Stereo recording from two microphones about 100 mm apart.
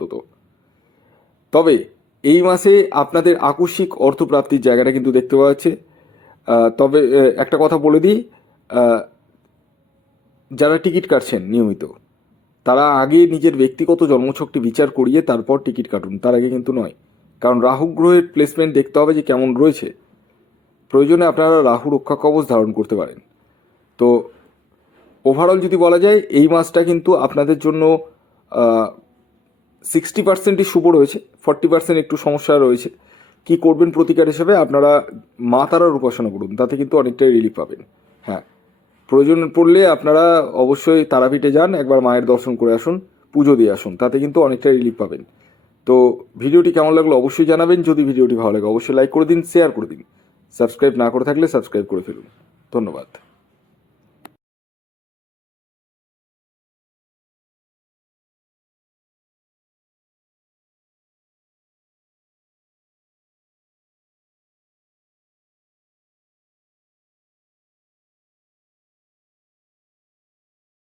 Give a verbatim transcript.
হতো। তবে এই মাসে আপনাদের আকস্মিক অর্থপ্রাপ্তির জায়গাটা কিন্তু দেখতে পাওয়া যাচ্ছে। তবে একটা কথা বলে দিই, যারা টিকিট কাটছেন নিয়মিত তারা আগে নিজের ব্যক্তিগত জন্মছকটি বিচার করিয়ে তারপর টিকিট কাটুন, তার আগে কিন্তু নয়। কারণ রাহু গ্রহের প্লেসমেন্ট দেখতে হবে যে কেমন রয়েছে, প্রয়োজনে আপনারা রাহু রক্ষা কবচ ধারণ করতে পারেন। তো ওভারঅল যদি বলা যায় এই মাসটা কিন্তু আপনাদের জন্য সিক্সটি পার্সেন্টই শুভ রয়েছে, ফর্টি পার্সেন্ট একটু সমস্যা রয়েছে। কি করবেন প্রতিকার হিসেবে, আপনারা মা তারার উপাসনা করুন, তাতে কিন্তু অনেকটাই রিলিফ পাবেন। হ্যাঁ, প্রয়োজন পড়লে আপনারা অবশ্যই তারাপীঠে যান, একবার মায়ের দর্শন করে আসুন, পুজো দিয়ে আসুন, তাতে কিন্তু অনেকটাই রিলিফ পাবেন। তো ভিডিওটি কেমন লাগলো অবশ্যই জানাবেন। যদি ভিডিওটি ভালো লাগে অবশ্যই লাইক করে দিন, শেয়ার করে দিন। সাবস্ক্রাইব না করে থাকলে সাবস্ক্রাইব করে ফেলুন। ধন্যবাদ।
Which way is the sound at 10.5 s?
45° left (ahead or behind).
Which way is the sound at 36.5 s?
40° left (ahead or behind).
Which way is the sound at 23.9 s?
45° left (ahead or behind).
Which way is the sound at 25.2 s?
45° left (ahead or behind).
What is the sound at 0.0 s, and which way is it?
Speech, 40° left (ahead or behind).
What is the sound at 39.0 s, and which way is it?
A man's voice, 40° left (ahead or behind).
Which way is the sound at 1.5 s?
45° left (ahead or behind).